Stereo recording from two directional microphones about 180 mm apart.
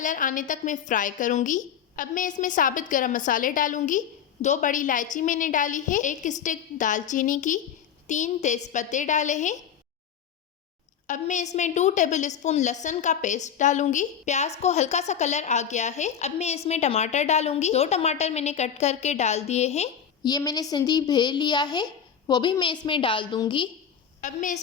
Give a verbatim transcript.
Colour आने तक मैं फ्राई करूँगी। अब मैं इसमें साबित गरम मसाले डालूँगी। दो बड़ी इलायची मैंने डाली है, एक स्टिक दालचीनी की, तीन तेज़पत्ते डाले हैं। अब मैं इसमें टू टेबल स्पून लहसुन का पेस्ट डालूंगी। प्याज को हल्का सा कलर आ गया है। अब मैं इसमें टमाटर डालूंगी। दो टमाटर मैंने कट करके डाल दिए हैं। ये मैंने सिंधी भेल लिया है, वो भी मैं इसमें डाल दूंगी। अब मैं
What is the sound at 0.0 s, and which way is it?
A woman's voice, 45° left (ahead or behind).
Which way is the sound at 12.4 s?
40° left (ahead or behind).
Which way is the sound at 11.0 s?
45° left (ahead or behind).